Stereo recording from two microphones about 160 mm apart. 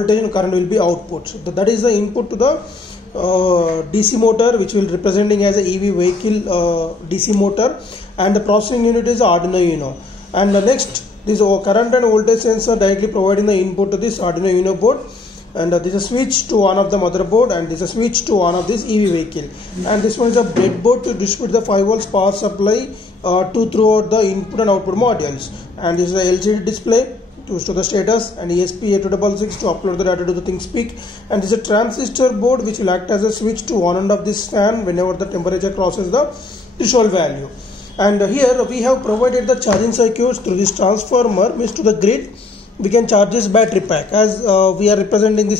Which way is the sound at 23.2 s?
35° left (ahead or behind).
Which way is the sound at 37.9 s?
20° left (ahead or behind).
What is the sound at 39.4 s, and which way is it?
Speech, 40° left (ahead or behind).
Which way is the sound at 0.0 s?
30° left (ahead or behind).